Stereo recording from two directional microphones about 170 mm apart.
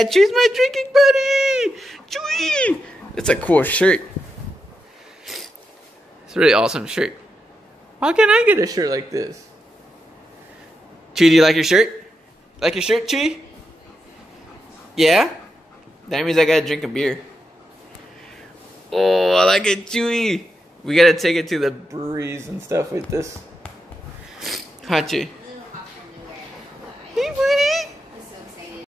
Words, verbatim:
Chewy's my drinking buddy! Chewy! It's a cool shirt. It's a really awesome shirt. Why can't I get a shirt like this? Chewy, do you like your shirt? Like your shirt, Chewy? Yeah? That means I gotta drink a beer. Oh, I like it, Chewy. We gotta take it to the breweries and stuff with this. Huh, Chewy?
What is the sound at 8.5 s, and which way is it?
Speech, 20° right (ahead or behind).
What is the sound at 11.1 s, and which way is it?
Speech, centre (ahead or behind).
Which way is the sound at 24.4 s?
Centre (ahead or behind).